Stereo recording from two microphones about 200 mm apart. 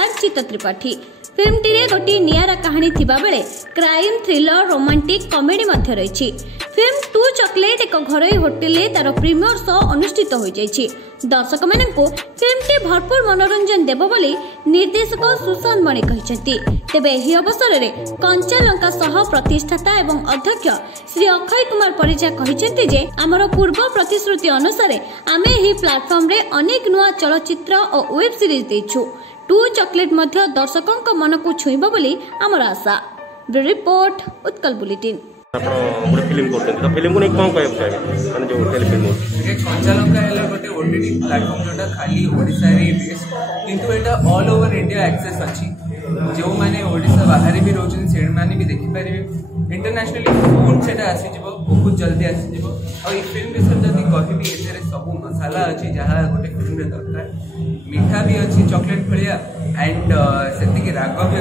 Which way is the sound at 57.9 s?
Centre (ahead or behind).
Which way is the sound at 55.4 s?
Centre (ahead or behind).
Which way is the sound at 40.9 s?
Centre (ahead or behind).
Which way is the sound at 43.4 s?
Centre (ahead or behind).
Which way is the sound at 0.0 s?
30° right (ahead or behind).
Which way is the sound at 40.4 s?
Centre (ahead or behind).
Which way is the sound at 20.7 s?
30° right (ahead or behind).